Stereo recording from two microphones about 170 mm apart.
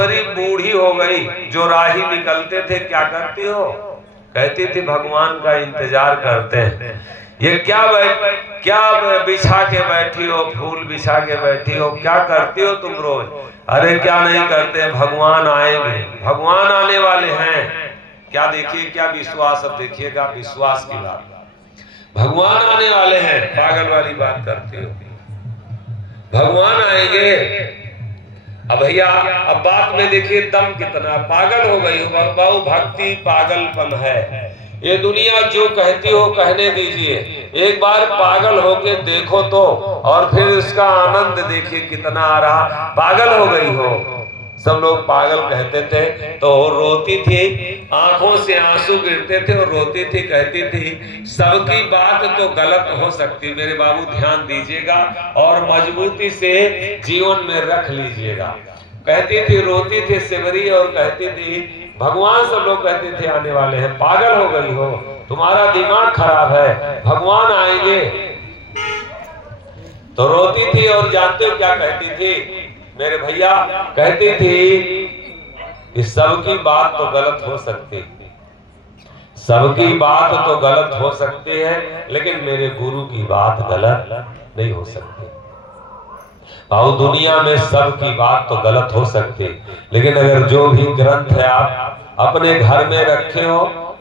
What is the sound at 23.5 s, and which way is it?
A man's voice, 65° left (ahead or behind).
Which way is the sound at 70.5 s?
30° left (ahead or behind).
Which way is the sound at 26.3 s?
90° left.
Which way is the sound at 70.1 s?
30° left (ahead or behind).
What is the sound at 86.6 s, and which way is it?
A man's voice, 30° left (ahead or behind).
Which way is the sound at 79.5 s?
30° left (ahead or behind).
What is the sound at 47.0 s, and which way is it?
A man's voice, 40° left (ahead or behind).